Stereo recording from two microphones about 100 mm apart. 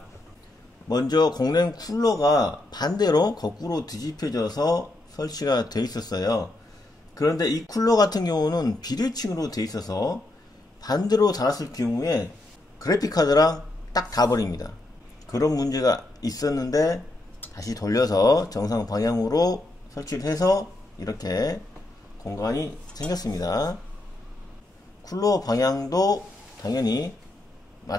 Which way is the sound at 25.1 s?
40° left (ahead or behind).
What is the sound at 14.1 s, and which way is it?
Speech, 40° left (ahead or behind).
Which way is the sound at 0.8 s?
45° left (ahead or behind).